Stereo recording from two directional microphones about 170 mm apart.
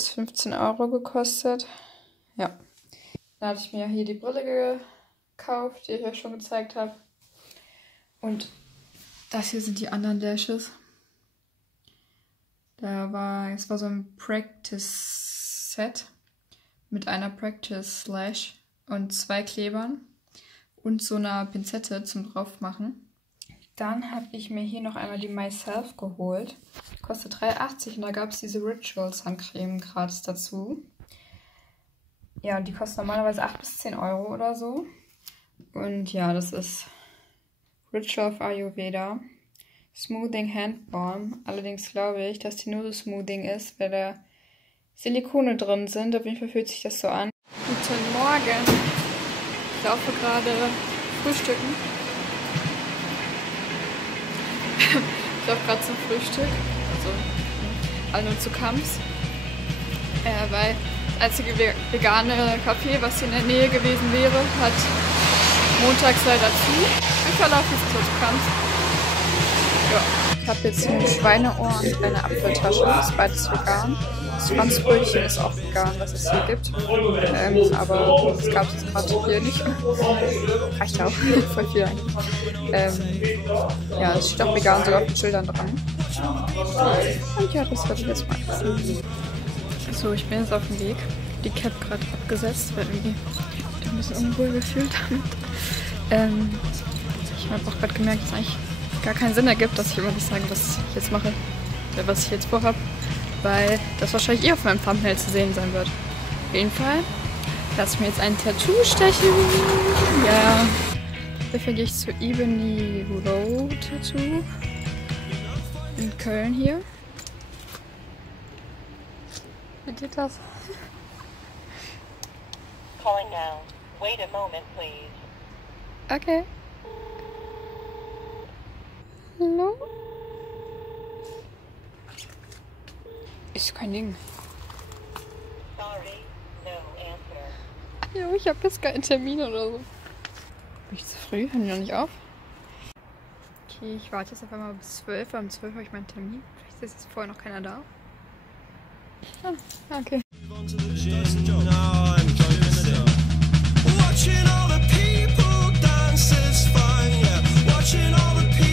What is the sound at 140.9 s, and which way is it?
A woman's voice, 10° left (ahead or behind).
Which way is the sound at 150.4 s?
Centre (ahead or behind).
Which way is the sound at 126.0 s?
5° left (ahead or behind).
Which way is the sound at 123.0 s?
10° left (ahead or behind).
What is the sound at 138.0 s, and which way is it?
Speech, 5° left (ahead or behind).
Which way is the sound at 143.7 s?
10° left (ahead or behind).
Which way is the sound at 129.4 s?
20° left (ahead or behind).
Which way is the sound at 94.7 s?
Centre (ahead or behind).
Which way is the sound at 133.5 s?
10° left (ahead or behind).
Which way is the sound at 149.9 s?
15° left (ahead or behind).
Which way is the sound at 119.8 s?
15° left (ahead or behind).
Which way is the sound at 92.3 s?
5° right (ahead or behind).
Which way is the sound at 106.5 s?
Centre (ahead or behind).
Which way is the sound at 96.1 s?
Centre (ahead or behind).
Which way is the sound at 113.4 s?
5° right (ahead or behind).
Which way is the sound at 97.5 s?
5° right (ahead or behind).